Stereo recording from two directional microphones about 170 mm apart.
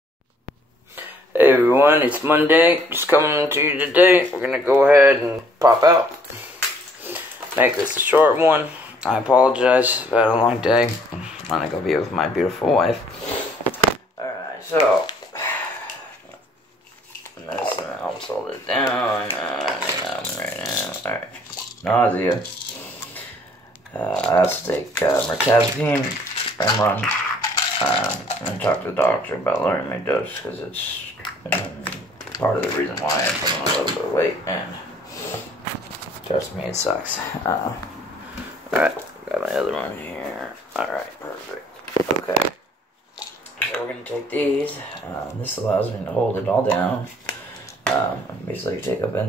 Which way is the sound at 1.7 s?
15° right (ahead or behind).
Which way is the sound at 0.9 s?
10° right (ahead or behind).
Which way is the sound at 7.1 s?
10° right (ahead or behind).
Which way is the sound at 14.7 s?
15° left (ahead or behind).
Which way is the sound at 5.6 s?
20° right (ahead or behind).